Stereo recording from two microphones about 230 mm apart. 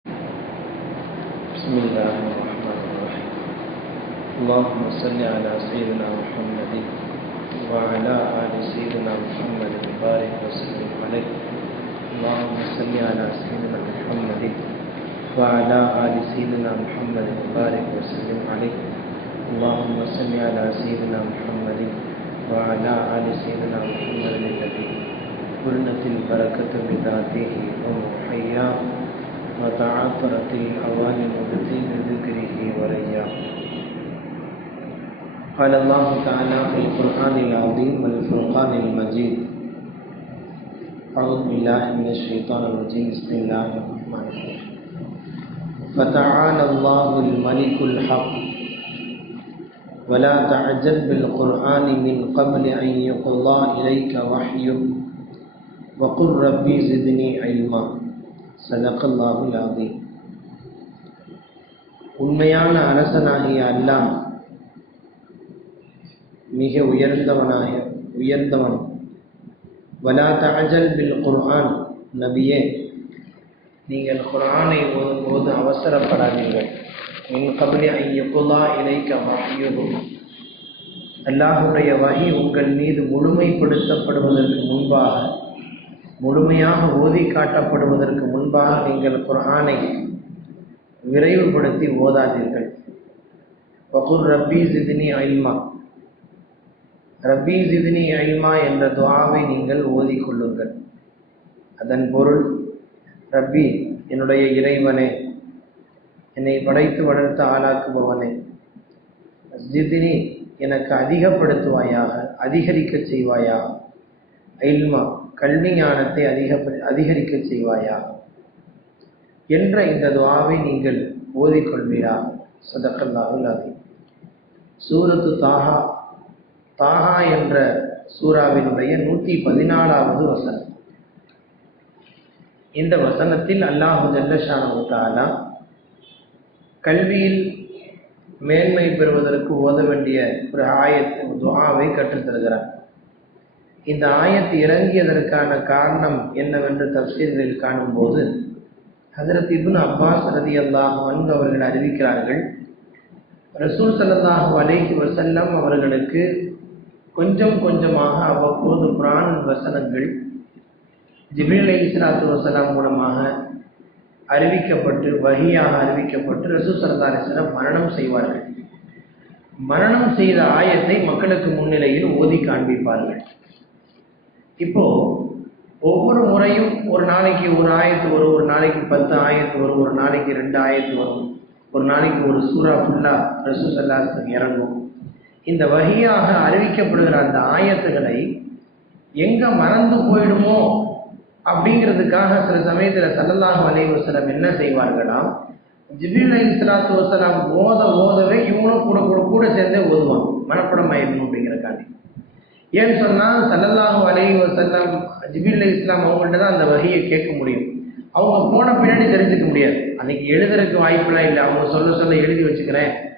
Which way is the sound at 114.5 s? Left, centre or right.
Right.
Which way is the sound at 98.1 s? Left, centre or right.
Right.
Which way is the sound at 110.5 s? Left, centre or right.
Right.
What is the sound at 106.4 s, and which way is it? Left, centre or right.
A man's voice, right.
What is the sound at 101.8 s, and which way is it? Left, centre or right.
A man's voice, right.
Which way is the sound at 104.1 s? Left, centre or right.
Right.